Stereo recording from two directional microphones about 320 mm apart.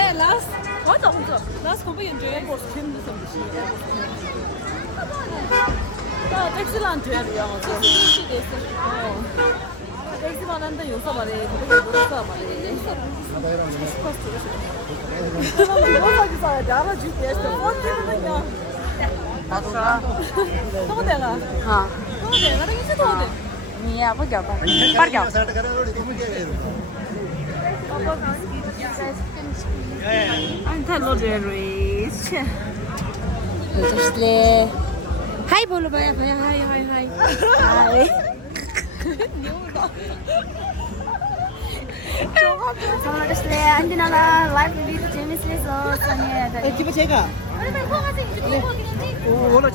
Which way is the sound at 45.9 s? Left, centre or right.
Right.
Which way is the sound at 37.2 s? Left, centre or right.
Left.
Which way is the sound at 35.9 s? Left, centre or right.
Right.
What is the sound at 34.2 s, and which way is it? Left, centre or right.
Speech, centre.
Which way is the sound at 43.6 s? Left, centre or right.
Centre.